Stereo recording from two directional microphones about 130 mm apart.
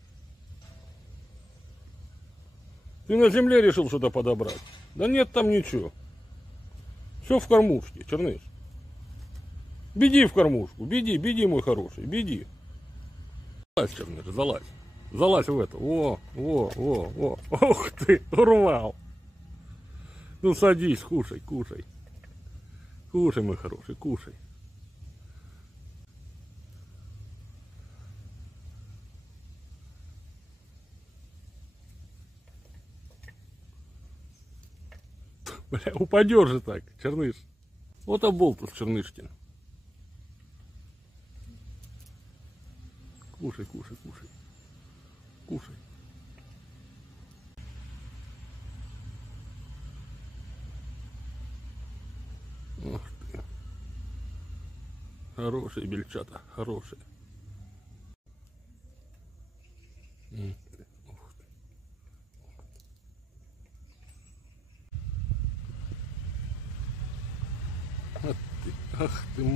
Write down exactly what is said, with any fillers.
Ты на земле решил что-то подобрать? Да нет там ничего. Все в кормушке, Черныш. Беги в кормушку, беги, беги, мой хороший, беги. Залазь, Черныш, залазь. Залазь в это. О, о, о, о. Ох ты, урвал. Ну садись, кушай, кушай. Кушай, мой хороший, кушай. Бля, упадешь же так, Черныш. Вот оболтус Чернышкин. Кушай, кушай, кушай. Кушай. Ох ты. Хорошие бельчата, хорошие. Ух ты, ух ты. Ах ты, ах ты.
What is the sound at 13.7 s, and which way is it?
Speech, centre (ahead or behind).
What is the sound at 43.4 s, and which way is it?
Speech, centre (ahead or behind).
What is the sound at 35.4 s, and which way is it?
Speech, centre (ahead or behind).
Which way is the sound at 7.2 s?
5° left (ahead or behind).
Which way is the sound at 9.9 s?
5° left (ahead or behind).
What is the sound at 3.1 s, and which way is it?
Speech, 5° left (ahead or behind).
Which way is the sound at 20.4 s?
5° right (ahead or behind).